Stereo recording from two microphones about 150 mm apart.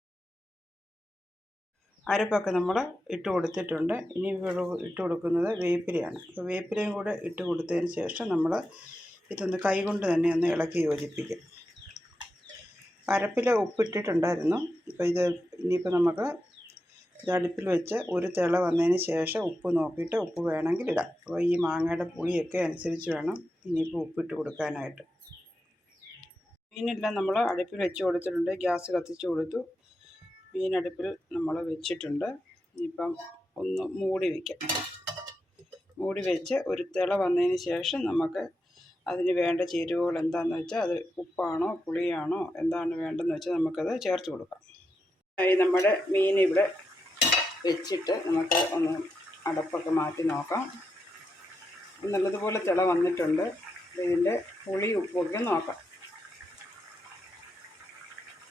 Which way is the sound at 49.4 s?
15° left (ahead or behind).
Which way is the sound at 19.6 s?
10° right (ahead or behind).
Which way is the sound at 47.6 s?
25° left (ahead or behind).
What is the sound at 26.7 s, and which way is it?
Speech, centre (ahead or behind).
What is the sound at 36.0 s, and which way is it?
Speech, 5° left (ahead or behind).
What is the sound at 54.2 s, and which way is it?
Speech, 20° left (ahead or behind).